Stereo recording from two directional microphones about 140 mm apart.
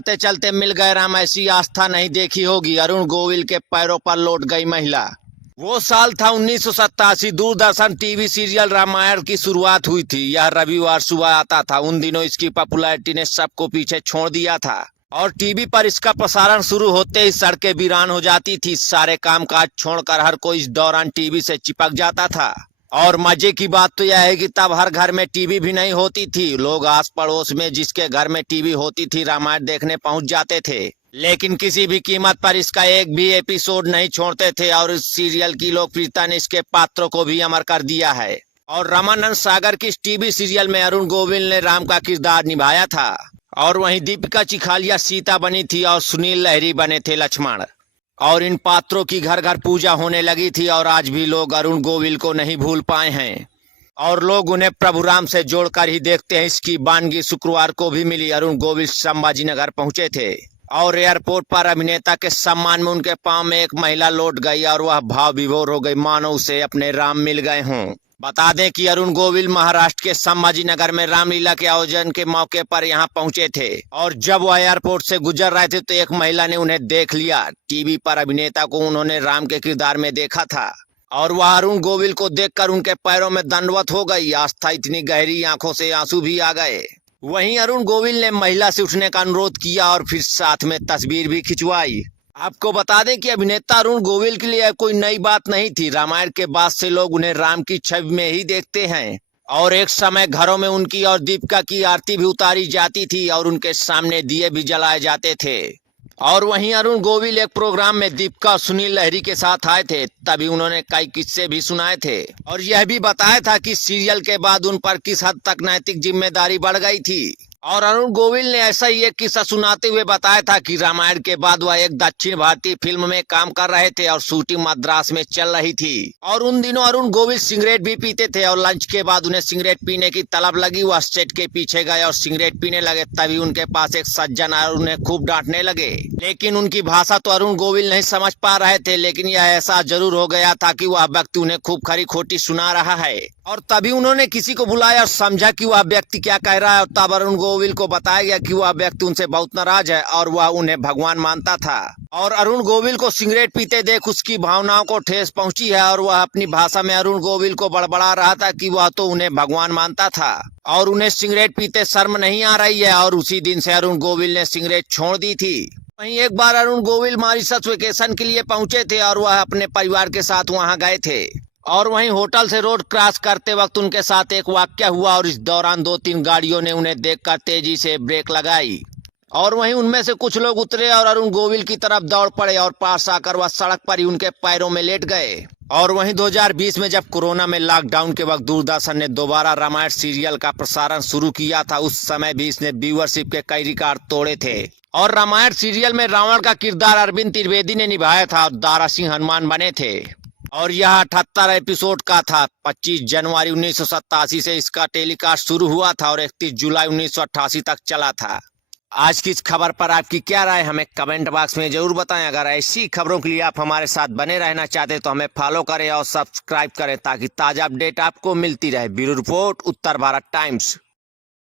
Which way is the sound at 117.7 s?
35° right (ahead or behind).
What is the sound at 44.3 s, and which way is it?
Speech, 30° right (ahead or behind).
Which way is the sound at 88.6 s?
25° right (ahead or behind).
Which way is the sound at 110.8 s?
25° right (ahead or behind).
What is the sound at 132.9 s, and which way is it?
Speech, 30° right (ahead or behind).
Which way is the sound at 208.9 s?
35° right (ahead or behind).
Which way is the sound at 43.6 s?
40° right (ahead or behind).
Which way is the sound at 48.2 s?
40° right (ahead or behind).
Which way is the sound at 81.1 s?
35° right (ahead or behind).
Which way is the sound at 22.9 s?
45° right (ahead or behind).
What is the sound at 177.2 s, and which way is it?
Speech, 30° right (ahead or behind).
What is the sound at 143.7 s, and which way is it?
Music, 35° right (ahead or behind).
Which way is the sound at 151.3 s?
25° right (ahead or behind).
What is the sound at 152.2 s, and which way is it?
Music, 30° right (ahead or behind).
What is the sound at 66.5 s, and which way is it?
Speech, 30° right (ahead or behind).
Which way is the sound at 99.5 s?
40° right (ahead or behind).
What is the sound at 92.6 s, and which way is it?
A man's voice, 30° right (ahead or behind).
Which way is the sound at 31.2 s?
40° right (ahead or behind).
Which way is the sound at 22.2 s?
25° right (ahead or behind).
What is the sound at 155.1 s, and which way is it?
Speech, 30° right (ahead or behind).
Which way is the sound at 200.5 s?
45° right (ahead or behind).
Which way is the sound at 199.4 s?
30° right (ahead or behind).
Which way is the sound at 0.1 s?
25° right (ahead or behind).